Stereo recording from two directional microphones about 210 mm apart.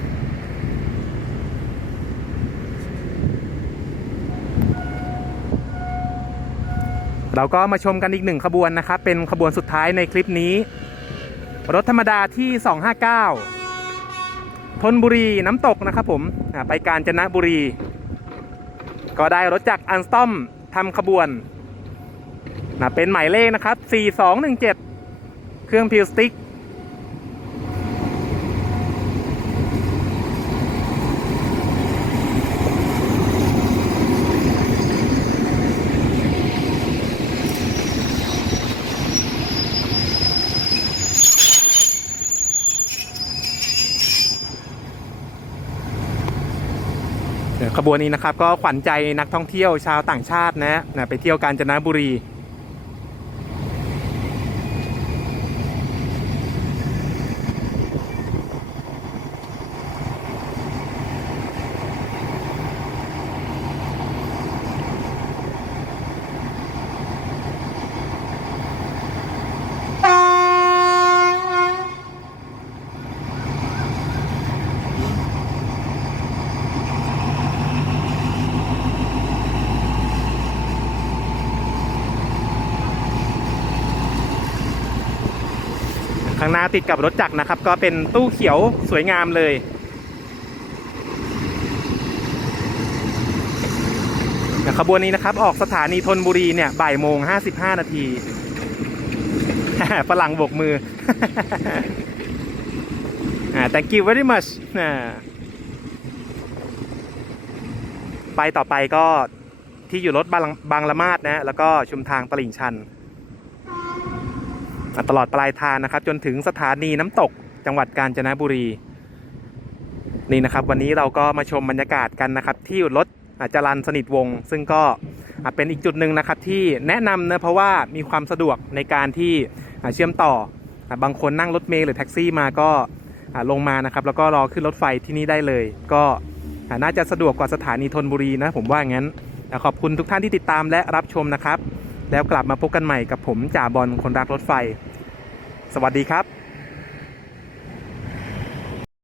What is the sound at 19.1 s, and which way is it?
Speech, 5° left (ahead or behind).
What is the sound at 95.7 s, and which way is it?
Speech, centre (ahead or behind).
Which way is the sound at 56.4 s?
Centre (ahead or behind).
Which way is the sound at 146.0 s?
10° left (ahead or behind).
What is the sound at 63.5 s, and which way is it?
Vehicle, centre (ahead or behind).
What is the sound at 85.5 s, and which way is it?
Speech, centre (ahead or behind).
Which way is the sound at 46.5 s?
Centre (ahead or behind).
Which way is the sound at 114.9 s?
Centre (ahead or behind).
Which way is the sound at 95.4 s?
10° left (ahead or behind).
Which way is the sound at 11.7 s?
10° left (ahead or behind).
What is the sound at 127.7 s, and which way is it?
Speech, 5° left (ahead or behind).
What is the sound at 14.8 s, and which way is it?
Speech, 10° left (ahead or behind).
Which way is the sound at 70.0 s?
10° right (ahead or behind).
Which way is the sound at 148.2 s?
35° left (ahead or behind).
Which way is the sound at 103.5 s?
Centre (ahead or behind).